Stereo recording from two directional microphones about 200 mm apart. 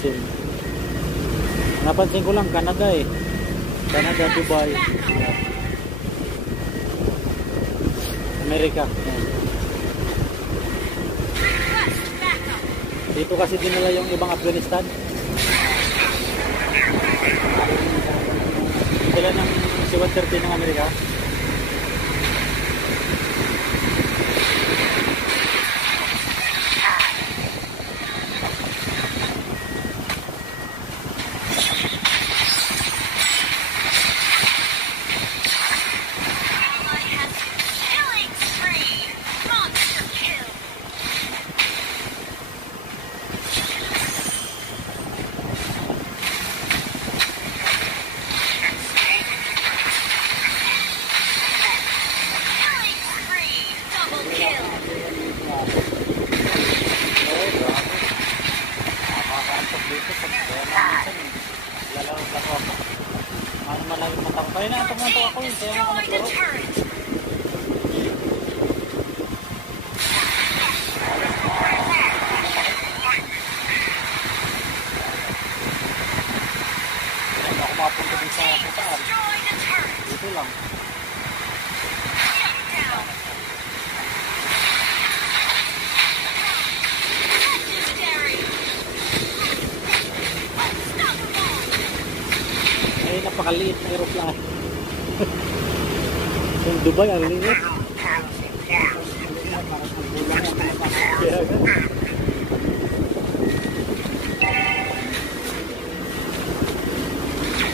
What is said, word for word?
Napansin ko lang Canada eh. Canada, Dubai, Amerika. Dito kasi dinala yung ibang Afghanistan. Dala ng C one thirty ng Amerika. Napakaliit na aeroplano. Yung Dubai, ang liit.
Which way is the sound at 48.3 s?
60° right (ahead or behind).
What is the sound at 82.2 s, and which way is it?
Vehicle, 60° right (ahead or behind).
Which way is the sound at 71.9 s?
60° right (ahead or behind).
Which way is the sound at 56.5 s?
60° right (ahead or behind).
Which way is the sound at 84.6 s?
60° right (ahead or behind).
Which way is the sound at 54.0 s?
65° right (ahead or behind).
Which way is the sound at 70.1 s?
60° right (ahead or behind).